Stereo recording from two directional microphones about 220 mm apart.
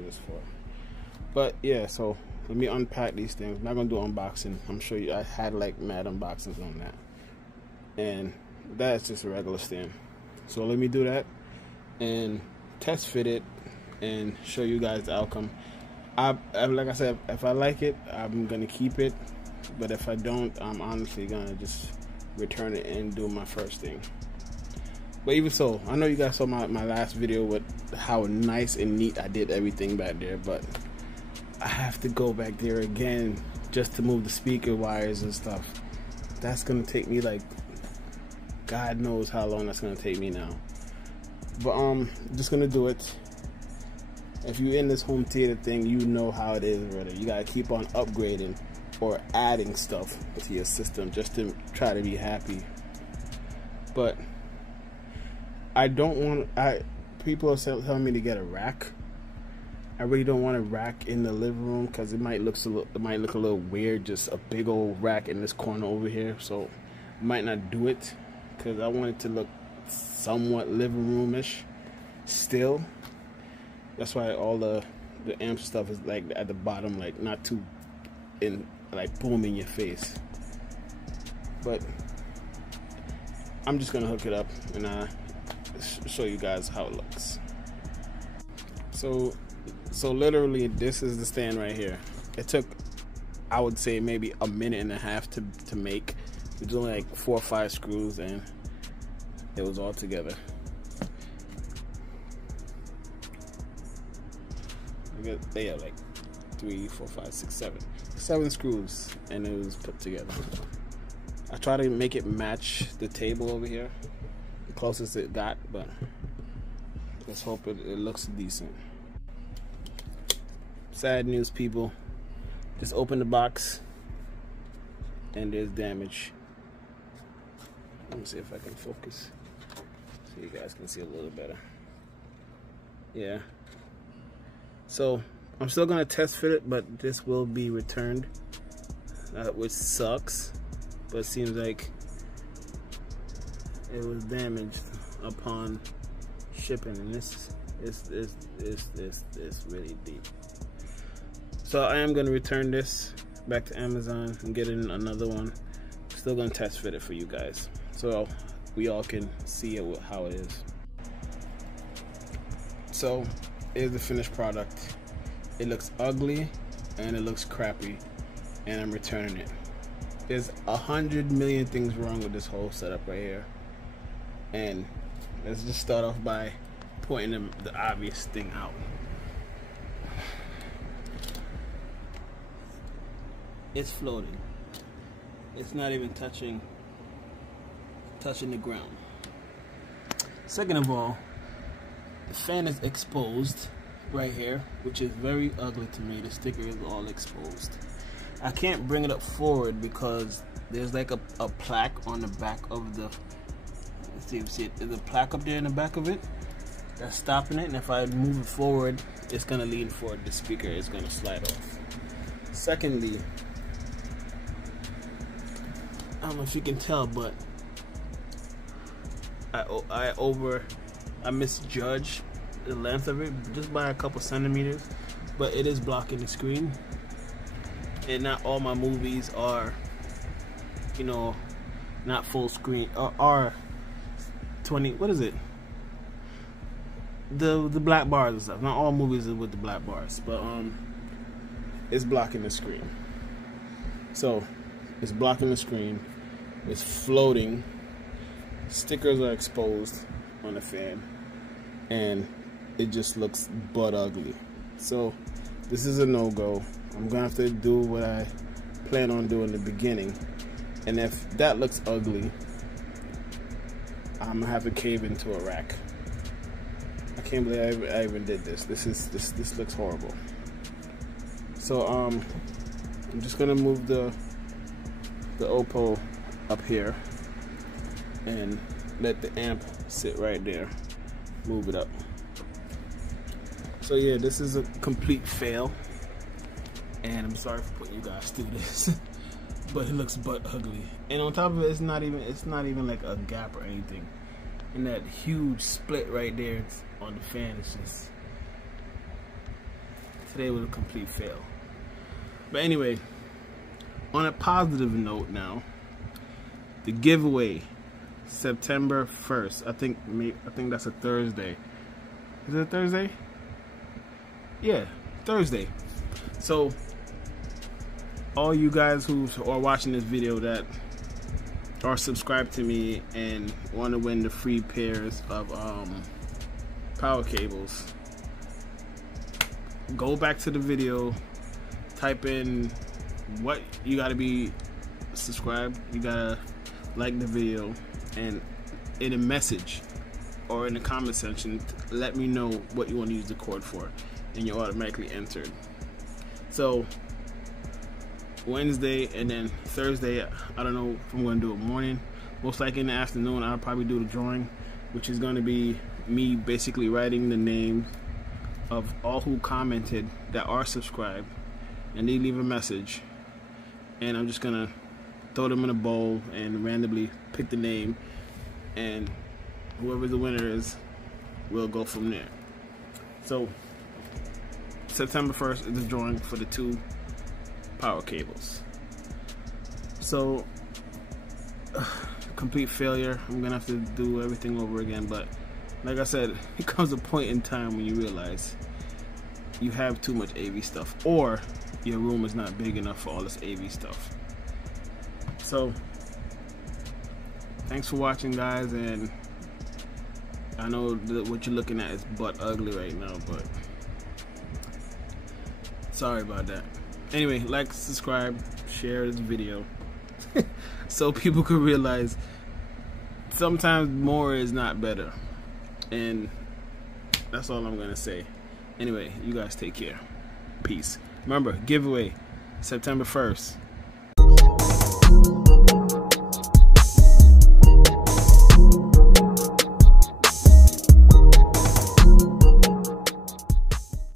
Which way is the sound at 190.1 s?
15° right (ahead or behind).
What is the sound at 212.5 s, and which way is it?
Speech, 15° right (ahead or behind).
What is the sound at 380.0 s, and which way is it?
Speech, 15° left (ahead or behind).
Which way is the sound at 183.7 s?
20° right (ahead or behind).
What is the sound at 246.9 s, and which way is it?
Speech, 20° right (ahead or behind).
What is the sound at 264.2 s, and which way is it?
Speech, 15° right (ahead or behind).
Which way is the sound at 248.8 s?
20° right (ahead or behind).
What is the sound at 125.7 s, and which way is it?
Speech, 5° left (ahead or behind).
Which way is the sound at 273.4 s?
10° right (ahead or behind).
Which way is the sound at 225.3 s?
20° right (ahead or behind).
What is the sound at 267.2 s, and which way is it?
Speech, 10° right (ahead or behind).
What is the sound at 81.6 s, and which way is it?
Speech, 15° left (ahead or behind).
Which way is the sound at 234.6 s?
10° right (ahead or behind).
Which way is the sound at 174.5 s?
5° right (ahead or behind).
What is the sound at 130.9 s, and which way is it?
Speech, 15° left (ahead or behind).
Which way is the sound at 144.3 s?
10° right (ahead or behind).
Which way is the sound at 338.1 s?
10° left (ahead or behind).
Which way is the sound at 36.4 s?
15° left (ahead or behind).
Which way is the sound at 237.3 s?
Centre (ahead or behind).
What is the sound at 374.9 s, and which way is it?
Speech, 10° left (ahead or behind).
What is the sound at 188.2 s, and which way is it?
Speech, 25° right (ahead or behind).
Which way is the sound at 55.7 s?
10° left (ahead or behind).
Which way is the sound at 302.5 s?
Centre (ahead or behind).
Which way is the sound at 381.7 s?
15° left (ahead or behind).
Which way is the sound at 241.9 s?
10° right (ahead or behind).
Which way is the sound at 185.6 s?
25° right (ahead or behind).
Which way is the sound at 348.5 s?
Centre (ahead or behind).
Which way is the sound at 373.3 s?
10° left (ahead or behind).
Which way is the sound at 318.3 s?
10° left (ahead or behind).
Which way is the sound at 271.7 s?
15° right (ahead or behind).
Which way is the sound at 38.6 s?
5° left (ahead or behind).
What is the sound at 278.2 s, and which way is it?
Speech, 15° right (ahead or behind).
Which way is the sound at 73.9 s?
5° left (ahead or behind).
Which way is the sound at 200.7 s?
Centre (ahead or behind).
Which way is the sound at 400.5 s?
Centre (ahead or behind).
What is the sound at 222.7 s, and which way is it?
Speech, 10° right (ahead or behind).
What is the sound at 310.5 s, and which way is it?
Speech, 10° left (ahead or behind).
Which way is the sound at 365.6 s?
5° left (ahead or behind).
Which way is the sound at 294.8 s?
10° right (ahead or behind).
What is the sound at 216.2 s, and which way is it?
Speech, 20° right (ahead or behind).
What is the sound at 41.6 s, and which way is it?
Speech, 15° left (ahead or behind).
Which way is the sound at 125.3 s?
5° right (ahead or behind).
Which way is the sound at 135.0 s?
Centre (ahead or behind).